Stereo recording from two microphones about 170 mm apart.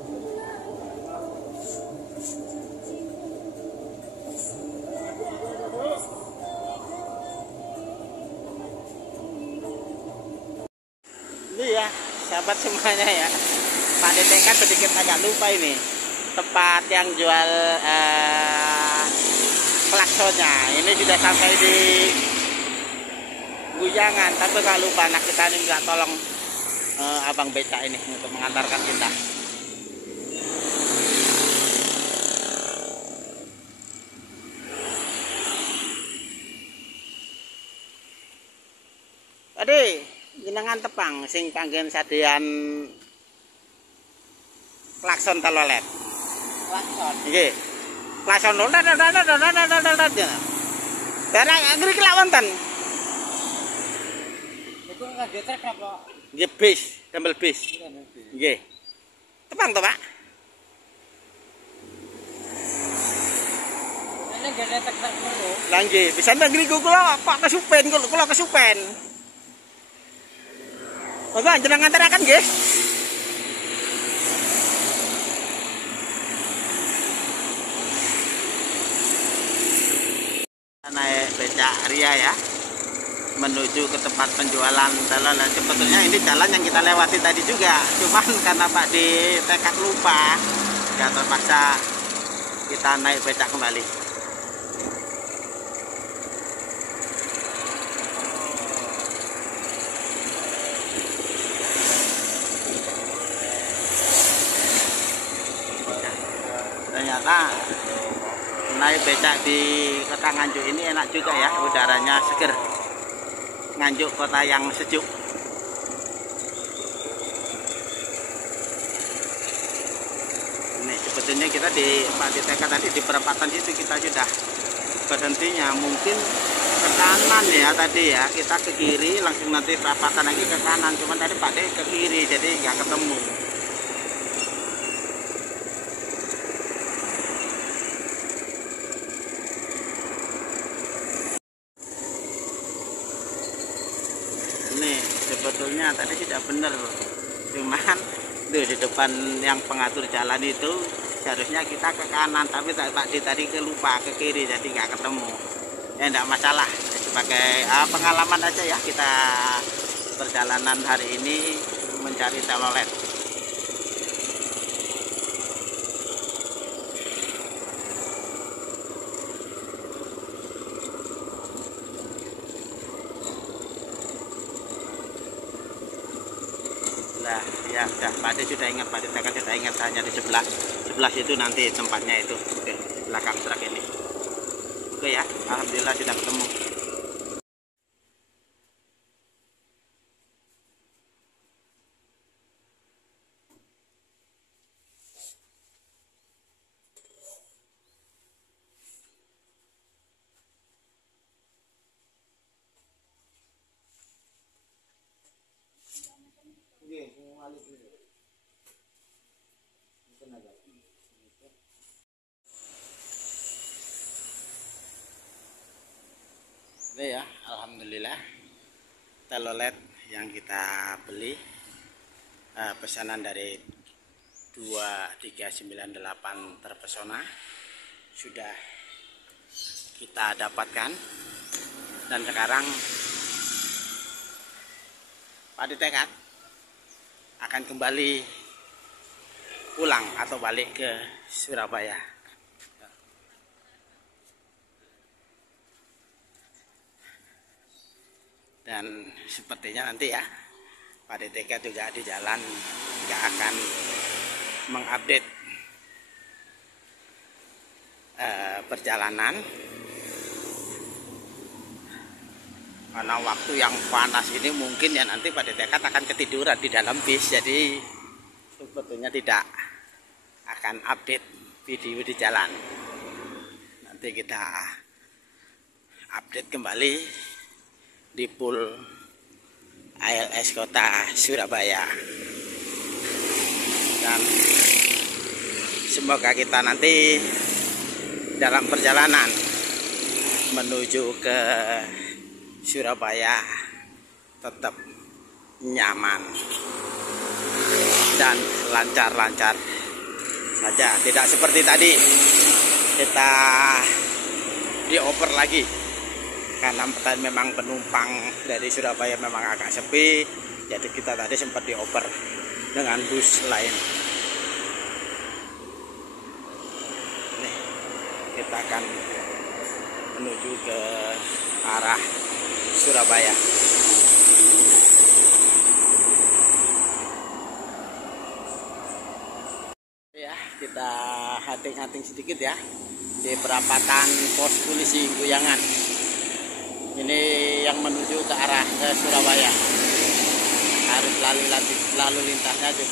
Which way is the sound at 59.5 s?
10° right (ahead or behind).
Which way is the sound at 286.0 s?
5° right (ahead or behind).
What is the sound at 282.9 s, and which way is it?
Vehicle, 50° right (ahead or behind).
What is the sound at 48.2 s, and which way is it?
Speech, 10° right (ahead or behind).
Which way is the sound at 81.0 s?
10° right (ahead or behind).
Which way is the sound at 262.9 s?
10° right (ahead or behind).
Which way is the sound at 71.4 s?
10° right (ahead or behind).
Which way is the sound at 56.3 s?
15° right (ahead or behind).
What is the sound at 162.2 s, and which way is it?
Speech, centre (ahead or behind).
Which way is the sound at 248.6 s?
10° right (ahead or behind).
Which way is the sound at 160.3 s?
5° right (ahead or behind).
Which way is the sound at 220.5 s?
5° right (ahead or behind).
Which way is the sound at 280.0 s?
10° right (ahead or behind).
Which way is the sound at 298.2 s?
10° right (ahead or behind).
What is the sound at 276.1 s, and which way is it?
A man's voice, 10° right (ahead or behind).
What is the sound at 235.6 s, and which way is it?
Speech, 10° right (ahead or behind).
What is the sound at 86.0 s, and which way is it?
Speech, 15° right (ahead or behind).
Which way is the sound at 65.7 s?
15° right (ahead or behind).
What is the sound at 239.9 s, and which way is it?
Speech, 15° right (ahead or behind).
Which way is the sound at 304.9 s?
5° right (ahead or behind).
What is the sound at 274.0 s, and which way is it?
Speech, 10° right (ahead or behind).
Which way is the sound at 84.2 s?
Centre (ahead or behind).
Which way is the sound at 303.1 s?
15° right (ahead or behind).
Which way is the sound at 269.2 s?
20° right (ahead or behind).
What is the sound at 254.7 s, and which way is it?
A man's voice, 15° right (ahead or behind).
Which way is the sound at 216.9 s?
10° right (ahead or behind).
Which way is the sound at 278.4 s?
5° right (ahead or behind).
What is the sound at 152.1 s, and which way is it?
Speech, 5° right (ahead or behind).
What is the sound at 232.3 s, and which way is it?
Speech, 5° left (ahead or behind).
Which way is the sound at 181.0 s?
Centre (ahead or behind).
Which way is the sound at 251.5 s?
15° right (ahead or behind).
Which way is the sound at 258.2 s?
15° right (ahead or behind).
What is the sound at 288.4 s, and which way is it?
Speech, 10° right (ahead or behind).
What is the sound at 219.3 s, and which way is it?
Speech, 20° right (ahead or behind).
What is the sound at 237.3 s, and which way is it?
Speech, 10° right (ahead or behind).